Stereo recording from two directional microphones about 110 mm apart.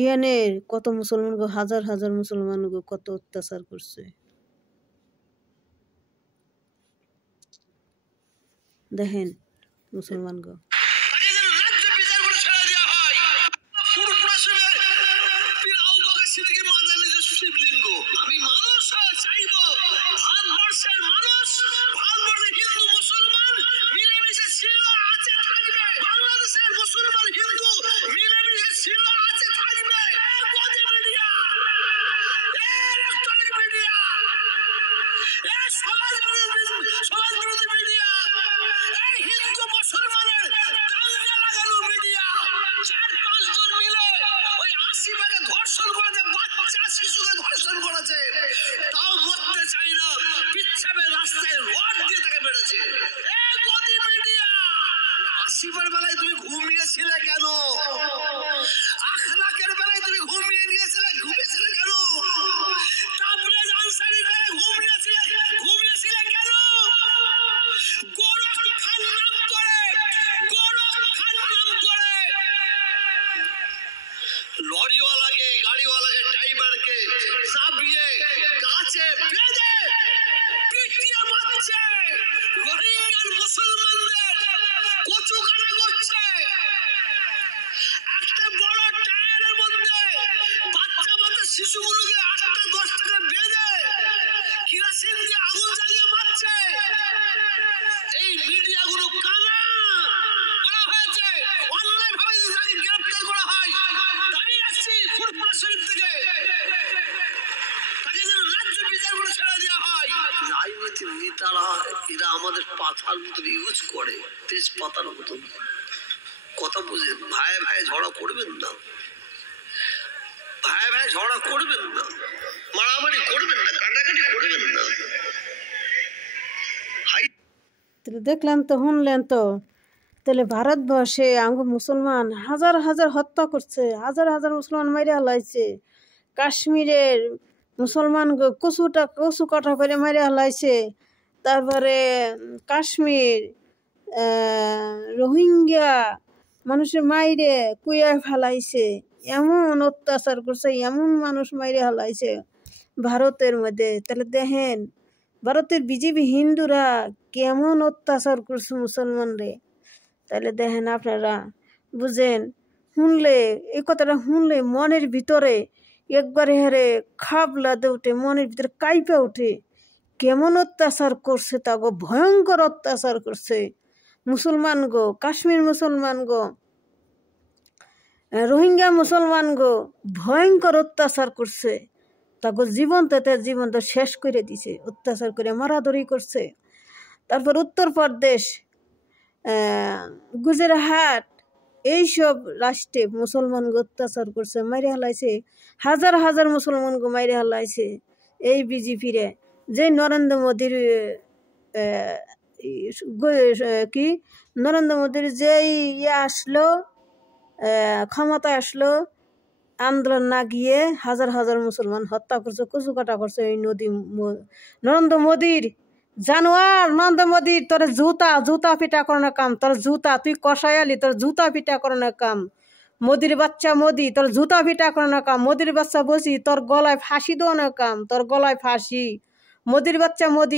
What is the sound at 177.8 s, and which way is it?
A woman's voice, 20° left (ahead or behind).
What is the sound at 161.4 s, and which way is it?
A woman's voice, 15° left (ahead or behind).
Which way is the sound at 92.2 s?
30° right (ahead or behind).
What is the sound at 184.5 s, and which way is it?
Speech, 20° left (ahead or behind).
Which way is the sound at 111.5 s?
25° right (ahead or behind).